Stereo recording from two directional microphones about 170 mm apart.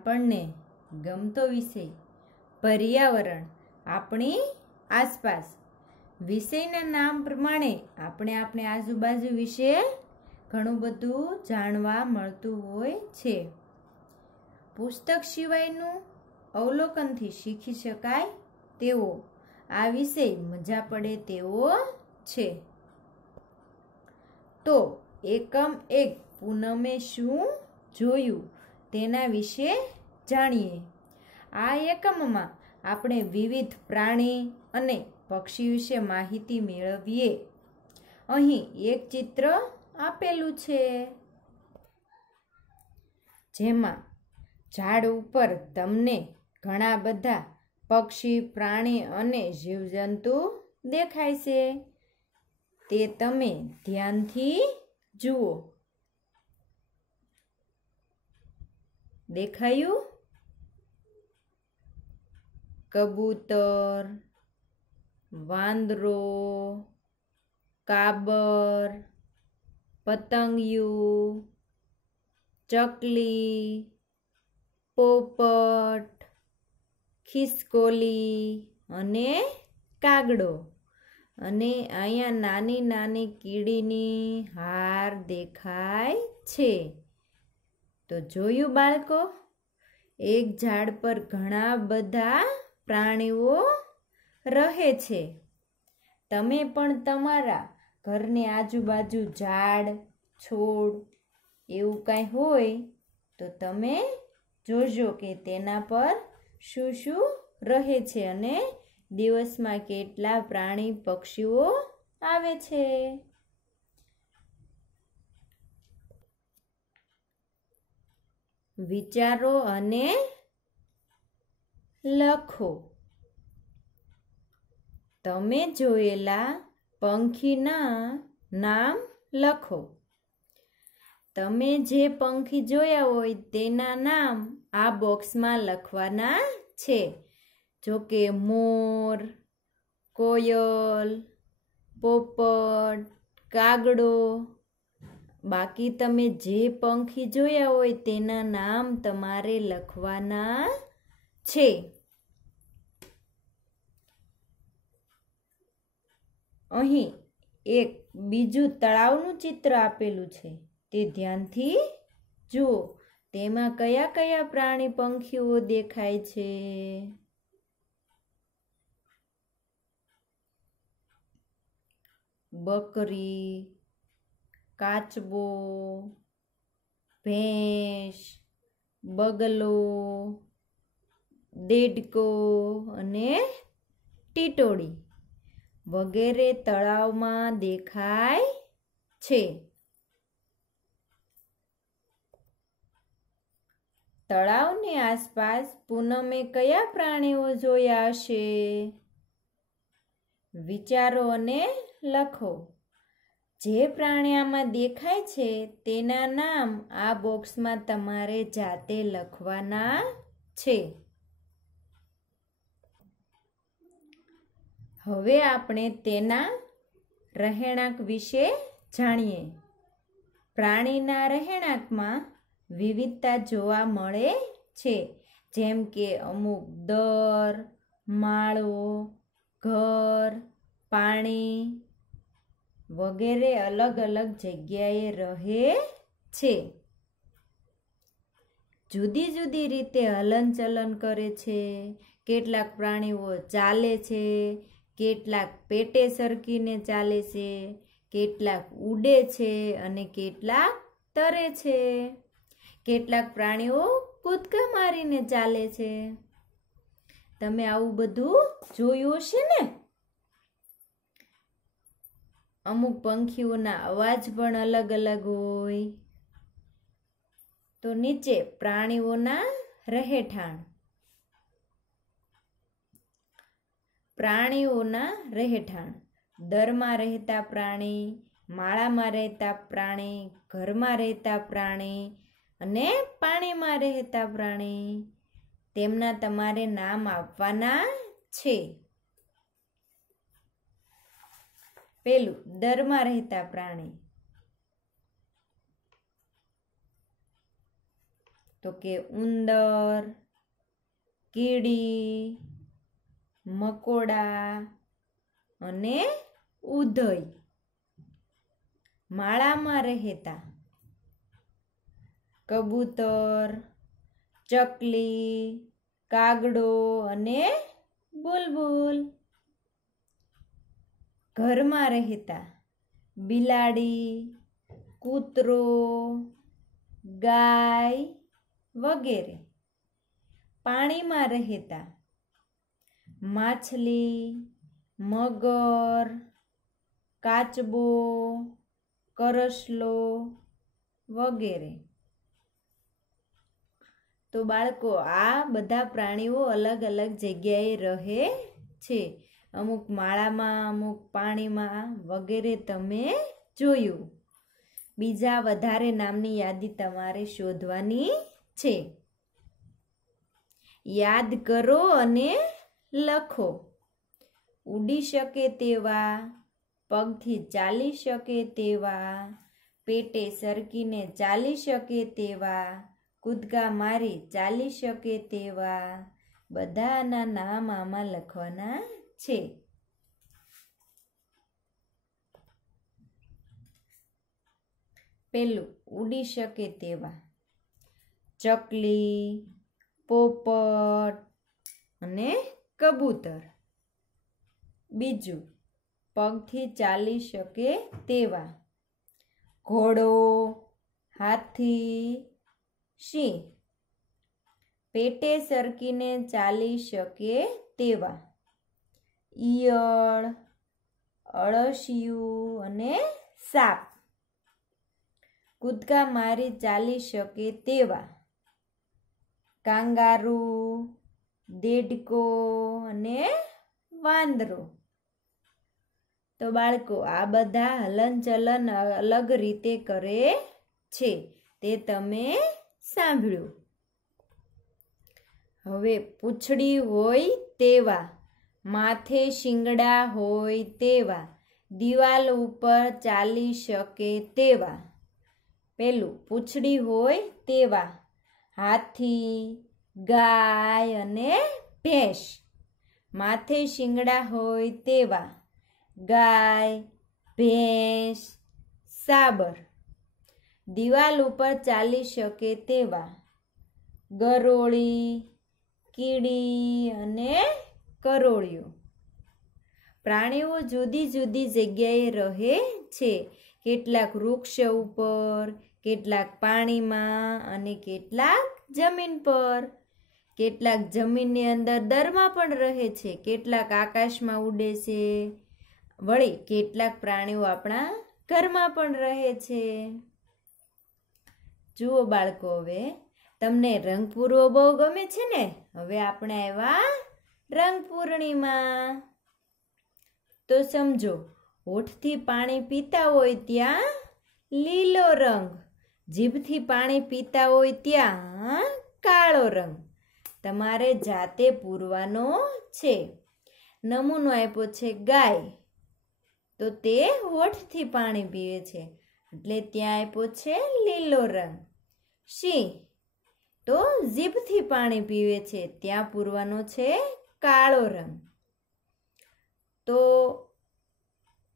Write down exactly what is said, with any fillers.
આપણને ગમતો વિષય પર્યાવરણ, આપણી આસપાસ. વિષયના નામ પ્રમાણે આપણે આપણી આજુબાજુ વિશે ઘણું બધું જાણવા મળતું હોય છે. પુસ્તક સિવાયનું અવલોકનથી શીખી શકાય તેવો આ વિષય મજા પડે તેવો છે. તો એકમ એક પૂનમે શું જોયું તેના વિશે જાણીએ. આ એકમમાં આપણે વિવિધ પ્રાણી અને પક્ષી વિશે માહિતી મેળવીએ. અહીં એક ચિત્ર આપેલું છે જેમાં ઝાડ ઉપર તમને ઘણા બધા પક્ષી, પ્રાણી અને જીવજંતુ દેખાય છે. તે તમે ધ્યાનથી જુઓ. દેખાયું? કબૂતર, વાંદરો, કાબર, પતંગિયું, ચકલી, પોપટ, ખિસકોલી અને કાગડો. અને અહીંયા નાની નાની કીડીની હાર દેખાય છે. તો જોયું બાળકો, એક ઝાડ પર ઘણા બધા પ્રાણીઓ રહે છે. તમે પણ તમારા ઘરની આજુબાજુ ઝાડ, છોડ એવું કાંઈ હોય તો તમે જોજો કે તેના પર શું શું રહે છે અને દિવસમાં કેટલા પ્રાણી, પક્ષીઓ આવે છે. વિચારો અને લખો. તમે જોયેલા પંખીના નામ લખો. તમે જે પંખી જોયા હોય તેના નામ આ બોક્સમાં લખવાના છે. જો કે મોર, કોયલ, પોપટ, કાગડો. બાકી તમે જે પંખી જોયા હોય તેના નામ તમારે લખવાના છે. અહીં એક બીજું તળાવનું ચિત્ર આપેલું છે. તે ધ્યાનથી જુઓ. તેમાં કયા કયા પ્રાણી, પંખીઓ દેખાય છે? બકરી, કાચબો, ભેંસ, બગલો, દેડકો અને ટીટોળી વગેરે તળાવમાં દેખાય છે. તળાવની આસપાસ પૂનમે કયા પ્રાણીઓ જોયા હશે? વિચારો અને લખો. જે પ્રાણી આમાં દેખાય છે તેના નામ આ બોક્સમાં તમારે જાતે લખવાના છે. હવે આપણે તેના રહેણાંક વિશે જાણીએ. પ્રાણીના રહેણાંકમાં વિવિધતા જોવા મળે છે. જેમ કે અમુક દર, માળો, ઘર, પાણી વગેરે અલગ અલગ જગ્યાએ રહે છે. જુદી જુદી રીતે હલનચલન કરે છે. કેટલાક પ્રાણીઓ ચાલે છે, કેટલાક પેટે સરકીને ચાલે છે, કેટલાક ઉડે છે અને કેટલાક તરે છે. કેટલાક પ્રાણીઓ કૂદકા મારીને ચાલે છે. તમે આવું બધું જોયું હશે ને? અમુક પંખીઓના અવાજ પણ અલગ અલગ હોય. તો નીચે પ્રાણીઓના રહેઠાણ. प्राणीओना रहेठाण। दरमा रहता प्राणी, माळामां रहता प्राणी, घरमां रहता प्राणी अने पाणीमां रहता प्राणी तेमना तमारे नाम आपवाना छे। पेलू दरमा रहता प्राणी तो के उंदर, कीड़ी, मकोड़ा अने उधई। माळामां रहेता कबूतर, चकली, कागड़ो अने बुलबुल। घरमां रहेता बिलाड़ी, कूतरो, गाय वगैरह। पाणीमां रहेता माछली, मगर, काचबो, करसलो वगैरह। तो बाळको आ बधा प्राणीओ अलग अलग जग्याए रहे छे। अमुक माळामां, अमुक पाणीमां वगैरह तमे जोयुं। बीजा वधारे नामनी यादी तमारे शोधवानी छे। याद करो अने लखो। उडी शके तेवा, पगथी चाली शके तेवा, पेटे सरकीने चाली शके तेवा, कूदका मारी चाली शके तेवा बधाना नाम आमां लखवाना छे। पेलू उडी शके तेवा चकली, पोपट अने कबूतर। बीजू पगथी चाली शके तेवा घोड़ो, हाथी, सिंह। पेटे सरकीने चाली शके तेवा ईयळ, अळसिયું अने साप। कूदका मारी चाली शके तेवा कांगारू, देडको अने वांदरो। तो बाळको आ बधा हलन चलन अलग रीते करे छे ते तमे सांभळ्युं। हवे पूछड़ी होय तेवा, माथे शिंगड़ा होय तेवा, दीवाल उपर चाली शके तेवा। पेलू पूछड़ी होय तेवा हाथी, गाय अने भैंस। माथे शिंगड़ा होय तेवा गाय, भैंस, साबर। दीवाल उपर चाली शके तेवा गरोળી, कीड़ी अने करोळियो। प्राणीओ जुदी जुदी जग्याए रहे छे। केटलाक वृक्ष उपर, केटलाक पाणीमां अने केटलाक जमीन पर। केटलाक जमीननी अंदर दरमा पण रहे छे, केटलाक आकाशमां उडे छे। वળી केटलाक प्राणीओ आपणा घरमां पण रहे छे। जुओ बाळको, हवे तमने रंगपूरવો બહુ ગમે છે ને? હવે આપણે આવ્યા રંગ પૂર્ણિમા। તો સમજો, હોઠથી પાણી પીતા હોય ત્યાં લીલો રંગ, જીભથી પાણી પીતા હોય ત્યાં કાળો રંગ તમારે જાતે પૂરવાનો છે। નમૂનો આપ્યો છે ગાય, તો તે હોઠથી પાણી પીવે છે એટલે ત્યાં આપ્યો છે લીલો રંગ। સિંહ तो जीभथी पाणी पीवे छे, त्यां पूरवानो छे काळो रंग। तो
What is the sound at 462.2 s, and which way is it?
A woman's voice, 35° left (ahead or behind).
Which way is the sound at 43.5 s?
40° left (ahead or behind).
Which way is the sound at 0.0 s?
50° left (ahead or behind).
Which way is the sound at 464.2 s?
30° left (ahead or behind).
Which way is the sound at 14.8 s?
50° left (ahead or behind).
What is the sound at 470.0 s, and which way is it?
A woman's voice, 45° left (ahead or behind).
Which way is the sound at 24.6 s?
50° left (ahead or behind).